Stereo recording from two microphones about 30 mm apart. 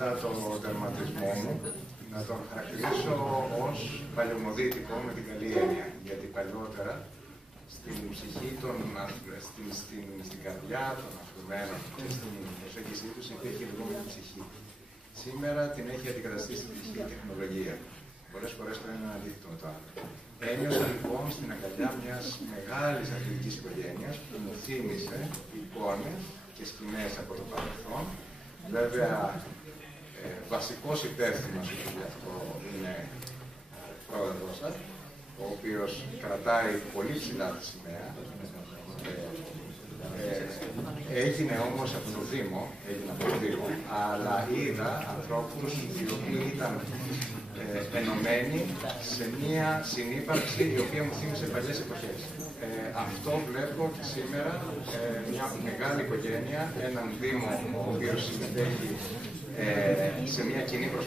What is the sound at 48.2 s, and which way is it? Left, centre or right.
Speech, centre.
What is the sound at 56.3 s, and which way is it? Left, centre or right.
A man's voice, centre.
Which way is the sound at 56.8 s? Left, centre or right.
Left.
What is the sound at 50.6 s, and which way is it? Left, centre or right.
Speech, centre.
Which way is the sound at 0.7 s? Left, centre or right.
Centre.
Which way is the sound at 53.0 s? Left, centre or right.
Centre.